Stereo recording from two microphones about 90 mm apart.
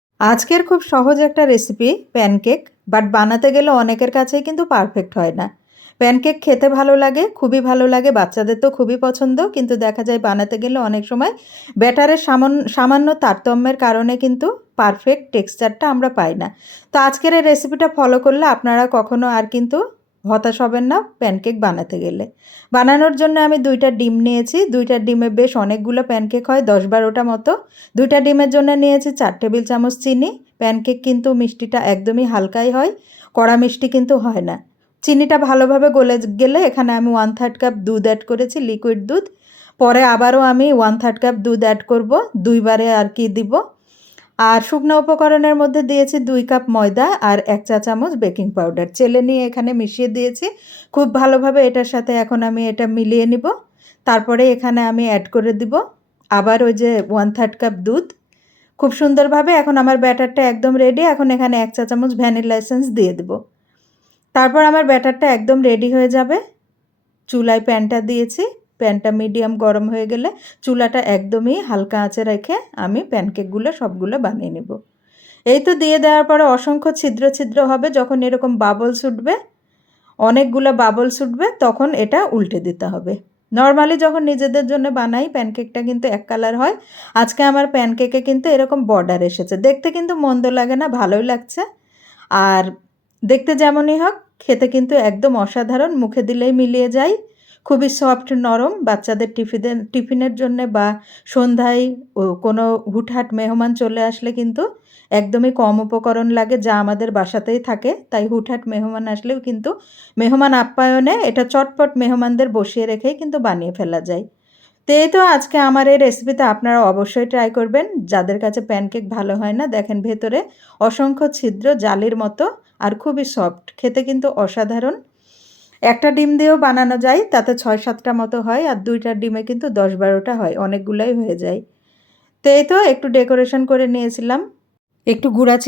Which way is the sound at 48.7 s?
40° left (ahead or behind).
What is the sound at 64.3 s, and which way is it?
A woman's voice, 25° left (ahead or behind).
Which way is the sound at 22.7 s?
30° left (ahead or behind).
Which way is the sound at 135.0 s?
70° left (ahead or behind).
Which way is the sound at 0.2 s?
40° left (ahead or behind).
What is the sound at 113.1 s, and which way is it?
Speech, 20° left (ahead or behind).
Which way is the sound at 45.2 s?
25° left (ahead or behind).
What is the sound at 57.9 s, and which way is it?
A woman's voice, 25° left (ahead or behind).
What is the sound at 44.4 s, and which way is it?
Speech, 30° left (ahead or behind).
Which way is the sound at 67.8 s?
30° left (ahead or behind).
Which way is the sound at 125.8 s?
25° left (ahead or behind).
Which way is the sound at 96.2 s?
25° left (ahead or behind).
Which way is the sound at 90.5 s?
20° left (ahead or behind).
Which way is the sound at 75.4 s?
20° left (ahead or behind).